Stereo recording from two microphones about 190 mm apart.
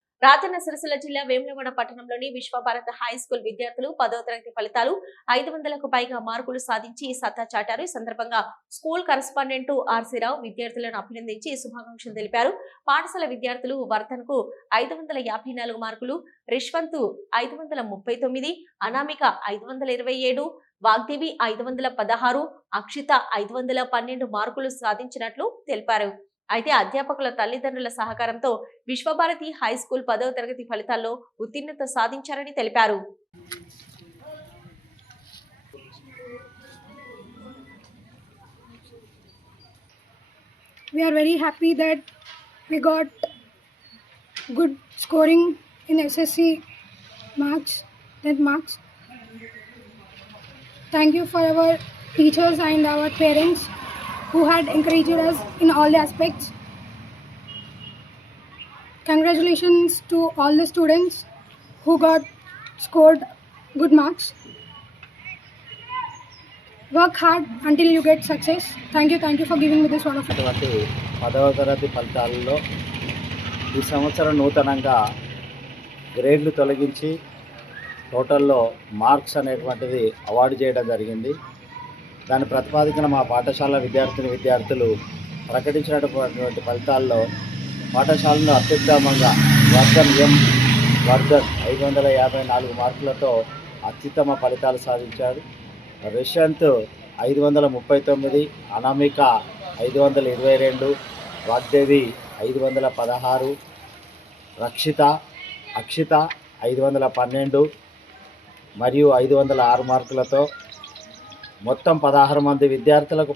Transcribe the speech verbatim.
రాజన్న సిరిసిల్ల జిల్లా వేములవాడ పట్టణంలోని విశ్వభారత high school విద్యార్థులు పదవ తరగతి ఫలితాలు ఐదు వందలకు పైగా మార్కులు సాధించి సత్తా చాటారు. ఈ సందర్భంగా స్కూల్ కరెస్పాండెంట్ ఆర్సీరావు విద్యార్థులను అభినందించి శుభాకాంక్షలు తెలిపారు. పాఠశాల విద్యార్థులు వర్ధన్ కు ఐదు వందల యాభై నాలుగు మార్కులు, రిష్వంత్ ఐదు వందల ముప్పై తొమ్మిది, అనామిక ఐదు వందల ఇరవై ఏడు, వాగ్దేవి ఐదు వందల పదహారు, అక్షిత ఐదు వందల పన్నెండు మార్కులు సాధించినట్లు తెలిపారు. అయితే అధ్యాపకుల తల్లిదండ్రుల సహకారంతో విశ్వభారతి హై స్కూల్ పదవ తరగతి ఫలితాల్లో ఉత్తీర్ణత సాధించారని తెలిపారు. We are very happy that we got good scoring in S S C marks, tenth marks. Thank you for our teachers and our parents who had encouraged us in all the aspects. Congratulations to all the students who got scored good marks. Work hard until you get success. Thank you, thank you for giving me this wonderful. పదవ తరగతి ఫలితాల్లో ఈ సంవత్సరం నూతనంగా గ్రేడ్లు తొలగించి టోటల్లో marks అనేటువంటిది award చేయడం జరిగింది. దాని ప్రతిపాదికన మా పాఠశాల విద్యార్థిని విద్యార్థులు ప్రకటించినటువంటి ఫలితాల్లో పాఠశాలను అత్యుత్తమంగా వర్ధన్ ఎం వర్ధన్ ఐదు వందల యాభై నాలుగు మార్కులతో అత్యుత్తమ ఫలితాలు సాధించాడు. రిషంత్ ఐదు వందల ముప్పై తొమ్మిది, అనామిక ఐదు వందల ఇరవై రెండు, వాగ్దేవి ఐదు వందల పదహారు, రక్షిత అక్షిత ఐదు వందల పన్నెండు మరియు ఐదు వందల ఆరు మార్కులతో మొత్తం పదహారు మంది విద్యార్థులకు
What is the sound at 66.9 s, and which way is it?
A woman's voice, 10° left (ahead or behind).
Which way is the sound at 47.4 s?
15° left (ahead or behind).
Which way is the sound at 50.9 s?
15° left (ahead or behind).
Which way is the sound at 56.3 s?
35° left (ahead or behind).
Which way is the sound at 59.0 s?
10° left (ahead or behind).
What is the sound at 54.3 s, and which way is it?
A woman's voice, 10° left (ahead or behind).